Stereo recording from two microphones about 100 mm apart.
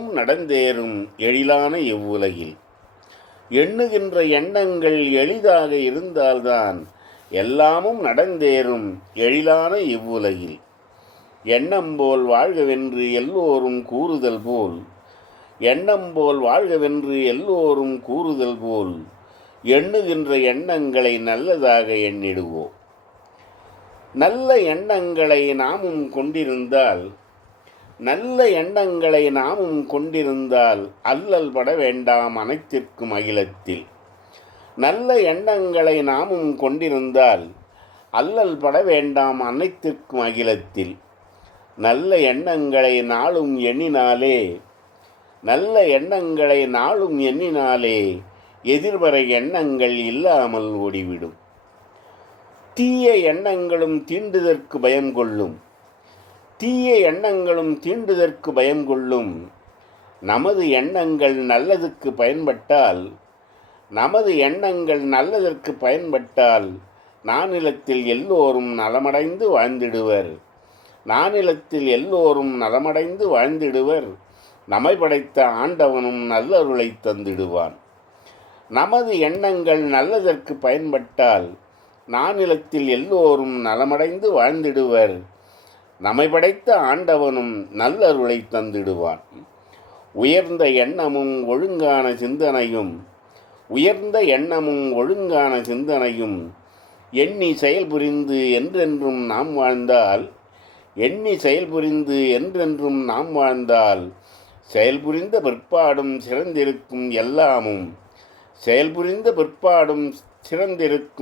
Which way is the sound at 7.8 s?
45° left (ahead or behind).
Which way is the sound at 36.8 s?
70° left (ahead or behind).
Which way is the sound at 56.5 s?
55° left (ahead or behind).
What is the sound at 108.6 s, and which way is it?
Speech, 60° left (ahead or behind).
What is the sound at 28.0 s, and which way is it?
Speech, 90° left.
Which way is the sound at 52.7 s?
55° left (ahead or behind).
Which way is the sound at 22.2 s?
60° left (ahead or behind).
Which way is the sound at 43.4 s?
45° left (ahead or behind).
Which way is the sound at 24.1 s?
60° left (ahead or behind).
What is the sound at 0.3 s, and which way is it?
Speech, 60° left (ahead or behind).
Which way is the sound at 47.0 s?
45° left (ahead or behind).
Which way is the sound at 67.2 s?
65° left (ahead or behind).